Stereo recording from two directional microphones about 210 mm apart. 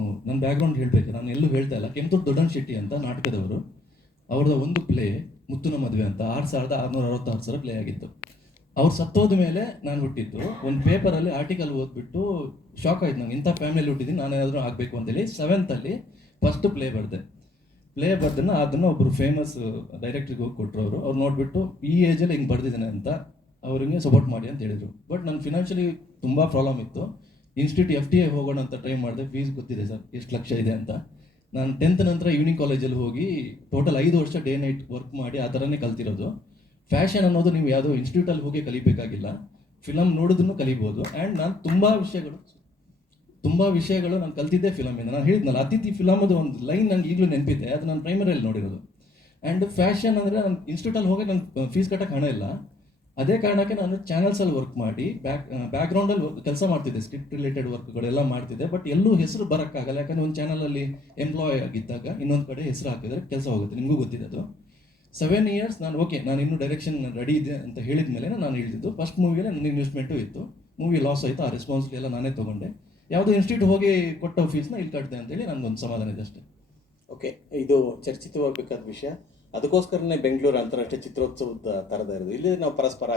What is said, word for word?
ನನ್ನ ಬ್ಯಾಕ್ಗ್ರೌಂಡ್ ಹೇಳಬೇಕು, ನಾನು ಎಲ್ಲೂ ಹೇಳ್ತಾ ಇಲ್ಲ. ಕೆಂಪುತ್ತೂರು ದೊಡ್ಡಣ್ಣ ಶೆಟ್ಟಿ ಅಂತ ನಾಟಕದವರು, ಅವ್ರದ್ದು ಒಂದು ಪ್ಲೇ ಮುತ್ತುನ ಮದುವೆ ಅಂತ ಆರು ಸಾವಿರದ ಆರುನೂರ ಅರವತ್ತಾರು ಸಾವಿರ ಪ್ಲೇ ಆಗಿತ್ತು. ಅವ್ರು ಸತ್ತೋದ ಮೇಲೆ ನಾನು ಹುಟ್ಟಿದ್ದು. ಒಂದು ಪೇಪರಲ್ಲಿ ಆರ್ಟಿಕಲ್ ಓದ್ಬಿಟ್ಟು ಶಾಕ್ ಆಯ್ತು ನಂಗೆ, ಇಂಥ ಫ್ಯಾಮಿಲಿಯಲ್ಲಿ ಹುಟ್ಟಿದ್ದೀನಿ, ನಾನೇನಾದರೂ ಆಗಬೇಕು ಅಂತೇಳಿ ಸೆವೆಂತಲ್ಲಿ ಫಸ್ಟ್ ಪ್ಲೇ ಬರೆದೆ. ಪ್ಲೇ ಬರ್ದನ್ನ ಅದನ್ನು ಒಬ್ಬರು ಫೇಮಸ್ ಡೈರೆಕ್ಟ್ರಿಗೆ ಹೋಗಿ ಕೊಟ್ಟರು. ಅವರು ಅವ್ರು ನೋಡಿಬಿಟ್ಟು ಈ ಏಜಲ್ಲಿ ಹಿಂಗೆ ಬರ್ದಿದ್ದಾನೆ ಅಂತ ಅವ್ರಿಗೆ ಸಪೋರ್ಟ್ ಮಾಡಿ ಅಂತ ಹೇಳಿದರು. ಬಟ್ ನನ್ನ ಫಿನಾನ್ಷಿಯಲಿ ತುಂಬ ಪ್ರಾಬ್ಲಮ್ ಇತ್ತು. ಇನ್ಸ್ಟಿಟ್ಯೂಟ್ ಎಫ್ ಟಿ ಐ ಹೋಗೋಣ ಅಂತ ಟ್ರೈ ಮಾಡಿದೆ. ಫೀಸ್ ಗೊತ್ತಿದೆ ಸರ್ ಎಷ್ಟು ಲಕ್ಷ ಇದೆ ಅಂತ. ನಾನು ಟೆಂತ್ ನಂತರ ಈವ್ನಿಂಗ್ ಕಾಲೇಜಲ್ಲಿ ಹೋಗಿ ಟೋಟಲ್ ಐದು ವರ್ಷ ಡೇ ನೈಟ್ ವರ್ಕ್ ಮಾಡಿ ಆ ಥರನೇ ಕಲ್ತಿರೋದು. ಫ್ಯಾಷನ್ ಅನ್ನೋದು ನೀವು ಯಾವುದೋ ಇನ್ಸ್ಟಿಟ್ಯೂಟಲ್ಲಿ ಹೋಗಿ ಕಲಿಬೇಕಾಗಿಲ್ಲ, ಫಿಲಮ್ ನೋಡೋದನ್ನು ಕಲಿಬೋದು. ಆ್ಯಂಡ್ ನಾನು ತುಂಬ ವಿಷಯಗಳು ತುಂಬ ವಿಷಯಗಳು ನಾನು ಕಲ್ತಿದ್ದೆ ಫಿಲಮಿಂದ. ನಾನು ಹೇಳಿದ್ನಲ್ಲ, ಅತಿಥಿ ಫಿಲಮದು ಒಂದು ಲೈನ್ ನನಗೆ ಈಗಲೂ ನೆನಪಿದೆ, ಅದು ನಾನು ಪ್ರೈಮರಿಯಲ್ಲಿ ನೋಡಿರೋದು. ಆ್ಯಂಡ್ ಫ್ಯಾಷನ್ ಅಂದರೆ ನಾನು ಇನ್ಸ್ಟಿಟ್ಯೂಟಲ್ಲಿ ಹೋಗಿ ನಾನು ಫೀಸ್ ಕಟ್ಟೋಕ್ಕೆ ಹಣ ಇಲ್ಲ. ಅದೇ ಕಾರಣಕ್ಕೆ ನಾನು ಚಾನಲ್ಸಲ್ಲಿ ವರ್ಕ್ ಮಾಡಿ ಬ್ಯಾಕ್ ಬ್ಯಾಕ್ಗ್ರೌಂಡಲ್ಲಿ ಕೆಲಸ ಮಾಡ್ತಿದ್ದೆ, ಸ್ಕ್ರಿಪ್ಟ್ ರಿಲೇಟೆಡ್ ವರ್ಕ್ಗಳೆಲ್ಲ ಮಾಡ್ತಿದ್ದೆ. ಬಟ್ ಎಲ್ಲೂ ಹೆಸರು ಬರೋಕ್ಕಾಗಲ್ಲ, ಯಾಕಂದರೆ ಒಂದು ಚಾನಲಲ್ಲಿ ಎಂಪ್ಲಾಯ್ ಆಗಿದ್ದಾಗ ಇನ್ನೊಂದು ಕಡೆ ಹೆಸರು ಹಾಕಿದ್ರೆ ಕೆಲಸ ಹೋಗುತ್ತೆ, ನಿಮಗೂ ಗೊತ್ತಿದೆ ಅದು. ಸೆವೆನ್ ಇಯರ್ಸ್ ನಾನು ಓಕೆ ನಾನು ಇನ್ನೂ ಡೈರೆಕ್ಷನ್ ರೆಡಿ ಇದೆ ಅಂತ ಹೇಳಿದ ಮೇಲೆ ನಾನು ಹೇಳಿದ್ದು. ಫಸ್ಟ್ ಮೂವಿಯಲ್ಲಿ ನನ್ನ ಇನ್ವೆಸ್ಟ್ಮೆಂಟು ಇತ್ತು, ಮೂವಿ ಲಾಸ್ ಆಯಿತು, ಆ ರೆಸ್ಪಾನ್ಸಿಬಿಲಿಟಿ ಎಲ್ಲ ನಾನೇ ತೊಗೊಂಡೆ. ಯಾವುದೋ ಇನ್ಸ್ಟಿಟ್ಯೂಟ್ ಹೋಗಿ ಕೊಟ್ಟ ಫೀಸ್ನ ಇಲ್ಲಿ ಕಟ್ಟಿದೆ ಅಂತೇಳಿ ನನಗೊಂದು ಸಮಾಧಾನ ಇದೆ ಅಷ್ಟೇ. ಓಕೆ, ಇದು ಚರ್ಚಿತವಾಗಬೇಕಾದ ವಿಷಯ, ಅದಕ್ಕೋಸ್ಕರನೇ ಬೆಂಗಳೂರು ಅಂತಾರಾಷ್ಟ್ರೀಯ ಚಿತ್ರೋತ್ಸವದ ಥರದ ಇರೋದು. ಇಲ್ಲಿ ನಾವು ಪರಸ್ಪರ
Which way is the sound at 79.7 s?
55° left (ahead or behind).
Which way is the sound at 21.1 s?
45° left (ahead or behind).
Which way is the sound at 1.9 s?
50° left (ahead or behind).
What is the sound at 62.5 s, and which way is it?
A man's voice, 45° left (ahead or behind).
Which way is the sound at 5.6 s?
45° left (ahead or behind).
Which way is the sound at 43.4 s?
40° left (ahead or behind).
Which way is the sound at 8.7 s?
45° left (ahead or behind).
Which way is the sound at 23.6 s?
45° left (ahead or behind).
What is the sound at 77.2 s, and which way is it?
A man's voice, 45° left (ahead or behind).